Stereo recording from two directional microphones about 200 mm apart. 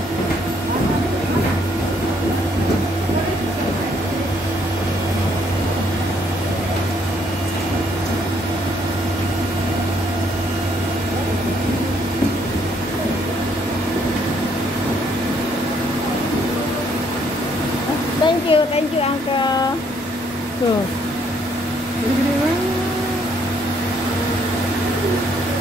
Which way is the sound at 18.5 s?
25° left (ahead or behind).